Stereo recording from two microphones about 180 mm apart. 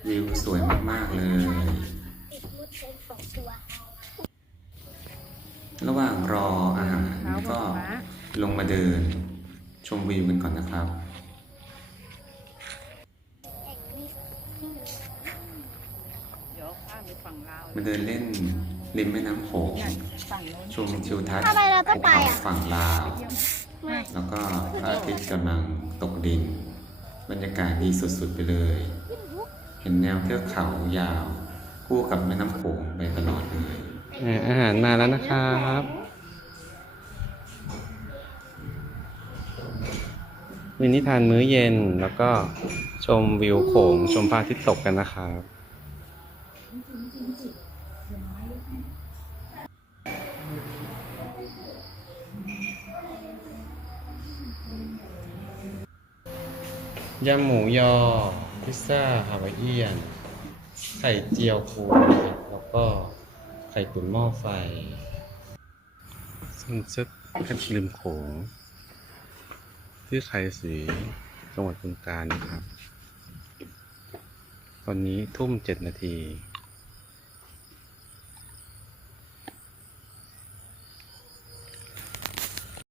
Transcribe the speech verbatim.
วิวสวยมากๆเลยระหว่างรออาหารก็ลงมาเดินชมวิวกันก่อนนะครับมาเดินเล่นริมแม่น้ำโขงชมทิวทัศน์ฝั่งลาวแล้วก็พระอาทิตย์กำลังตกดินบรรยากาศดีสุดๆไปเลยเห็นแนวเทือกเขายาวคู่กับแม่น้ำโขงไปตลอดเลยอาหารมาแล้วนะครับวันนี้ทานมื้อเย็นแล้วก็ชมวิวโขงชมพระอาทิตย์ตกกันนะครับยำหมูยอพิซซ่าฮาวายเอียนไข่เจียวปูแล้วก็ไข่ตุ๋นหม้อไฟซันเซ็ตแค่ริมโขงที่ไคสีจังหวัดบึงกาฬนะครับตอนนี้ทุ่มเจ็ดนาที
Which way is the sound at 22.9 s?
75° right (ahead or behind).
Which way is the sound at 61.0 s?
50° right (ahead or behind).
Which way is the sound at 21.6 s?
30° right (ahead or behind).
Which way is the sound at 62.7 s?
45° right (ahead or behind).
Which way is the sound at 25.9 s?
Centre (ahead or behind).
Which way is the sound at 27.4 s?
Centre (ahead or behind).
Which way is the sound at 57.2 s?
45° right (ahead or behind).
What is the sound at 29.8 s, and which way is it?
Speech, centre (ahead or behind).